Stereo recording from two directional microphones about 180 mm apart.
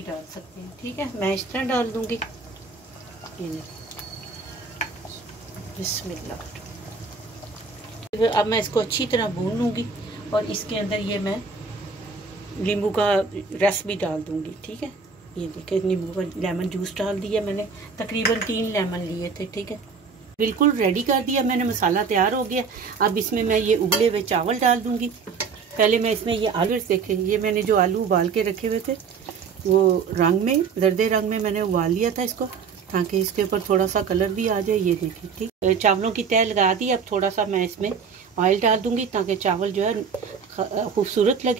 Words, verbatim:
डाल सकते हैं। ठीक है, मैं इस तरह डाल दूंगी। ये बिस्मिल्लाह। अब मैं इसको अच्छी तरह भून लूँगी और इसके अंदर ये मैं नींबू का रस भी डाल दूँगी। ठीक है, ये देखिए नींबू का लेमन जूस डाल दिया मैंने, तकरीबन तीन लेमन लिए थे। ठीक है, बिल्कुल रेडी कर दिया मैंने, मसाला तैयार हो गया। अब इसमें मैं ये उबले हुए चावल डाल दूँगी। पहले मैं इसमें ये आलू देखें, ये मैंने जो आलू उबाल के रखे हुए थे वो रंग में, जर्दे रंग में मैंने उबाल लिया था इसको, ताकि इसके ऊपर थोड़ा सा कलर भी आ जाए। ये देखें। ठीक, चावलों की तह लगा दी। अब थोड़ा सा मैं इसमें ऑयल डाल दूंगी ताकि चावल जो है खूबसूरत लगे।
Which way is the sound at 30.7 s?
40° right (ahead or behind).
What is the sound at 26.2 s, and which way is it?
Speech, 30° right (ahead or behind).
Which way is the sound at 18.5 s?
15° left (ahead or behind).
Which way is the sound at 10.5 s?
30° left (ahead or behind).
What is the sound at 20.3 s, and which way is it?
Speech, 50° right (ahead or behind).